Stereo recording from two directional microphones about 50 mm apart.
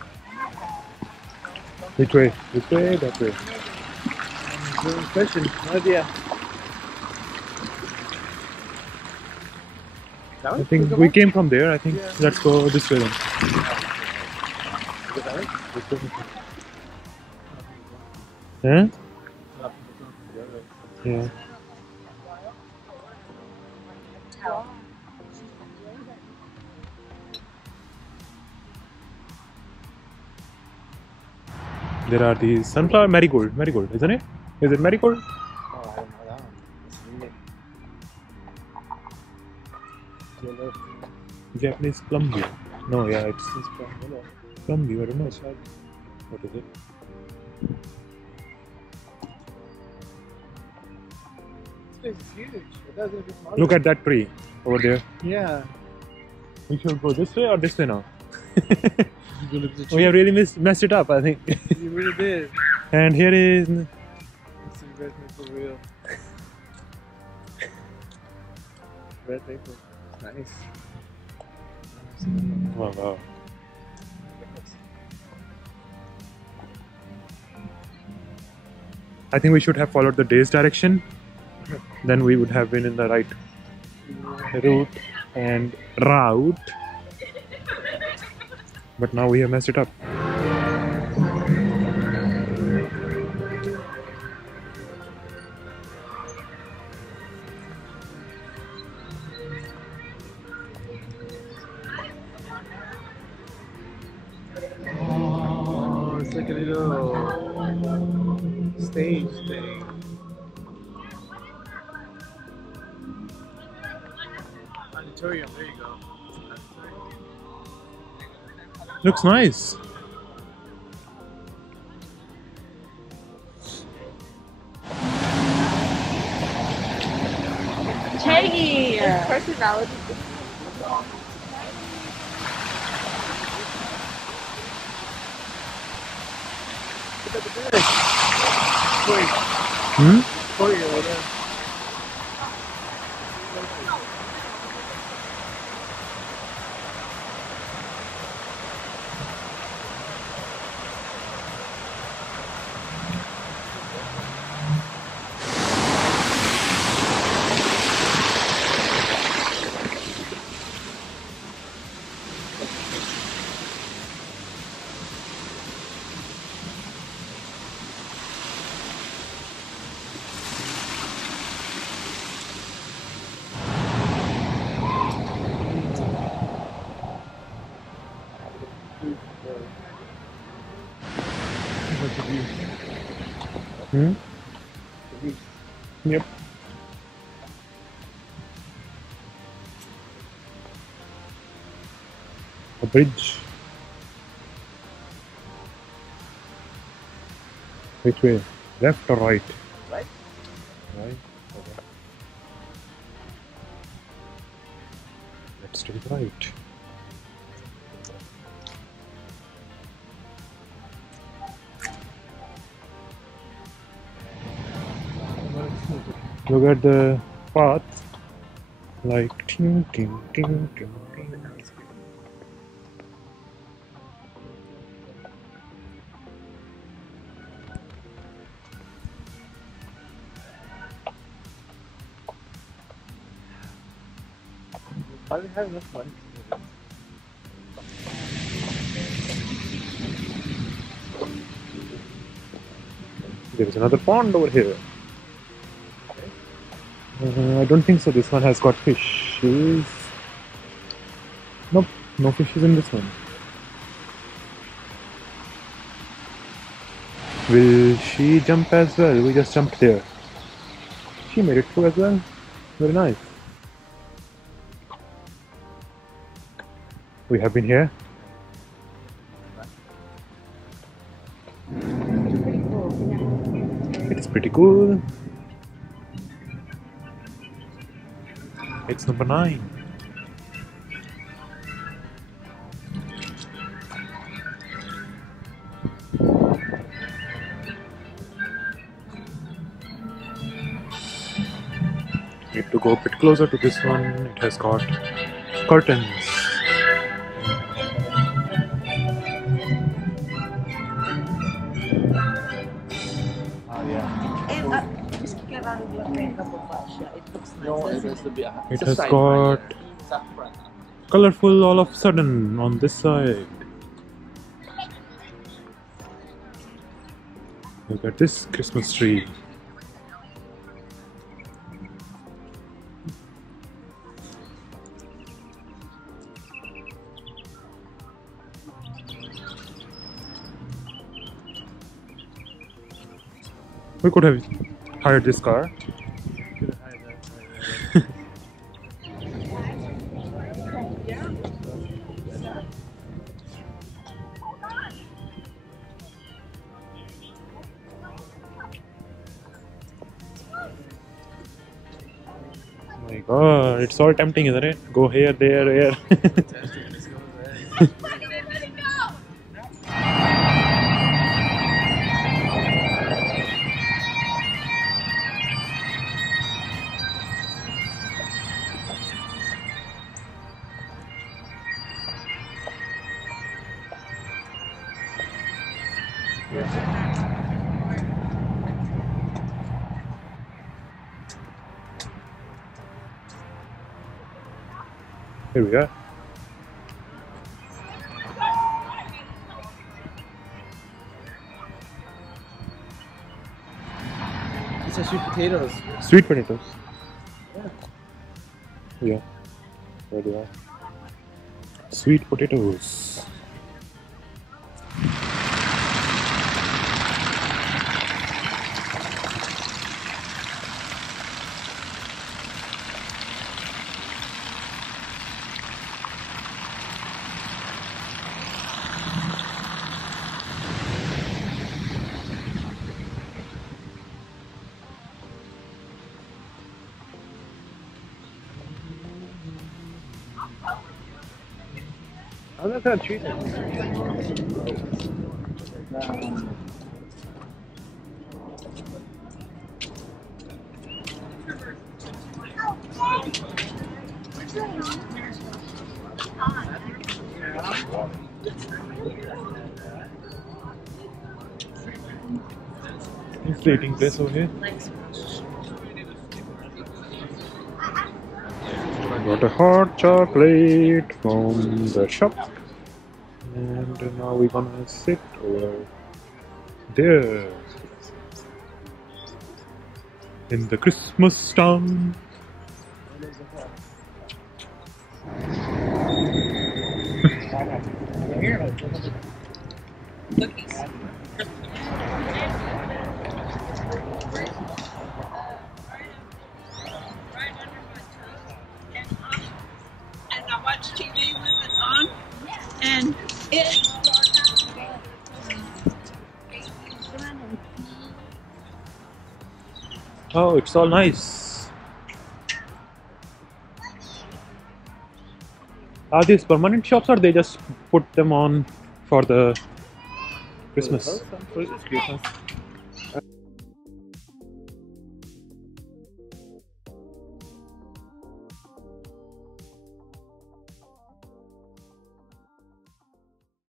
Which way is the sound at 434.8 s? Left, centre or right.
Centre.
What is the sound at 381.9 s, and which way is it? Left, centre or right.
Music, centre.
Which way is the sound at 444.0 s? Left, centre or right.
Centre.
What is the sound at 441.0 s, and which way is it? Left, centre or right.
Music, centre.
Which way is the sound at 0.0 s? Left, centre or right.
Centre.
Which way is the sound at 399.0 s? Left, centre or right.
Centre.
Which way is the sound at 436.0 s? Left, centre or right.
Centre.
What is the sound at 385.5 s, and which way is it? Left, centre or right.
Speech, centre.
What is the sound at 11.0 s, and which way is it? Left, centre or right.
Speech, centre.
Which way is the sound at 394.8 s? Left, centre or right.
Left.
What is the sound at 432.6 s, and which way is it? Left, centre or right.
Speech, left.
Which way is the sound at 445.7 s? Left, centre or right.
Centre.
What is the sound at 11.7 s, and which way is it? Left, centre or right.
Speech, right.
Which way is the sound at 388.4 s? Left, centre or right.
Left.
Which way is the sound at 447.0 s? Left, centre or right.
Centre.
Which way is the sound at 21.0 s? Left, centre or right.
Centre.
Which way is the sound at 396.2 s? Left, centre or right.
Centre.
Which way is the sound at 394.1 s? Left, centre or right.
Left.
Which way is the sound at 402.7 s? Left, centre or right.
Right.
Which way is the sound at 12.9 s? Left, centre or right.
Centre.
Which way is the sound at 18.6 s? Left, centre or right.
Centre.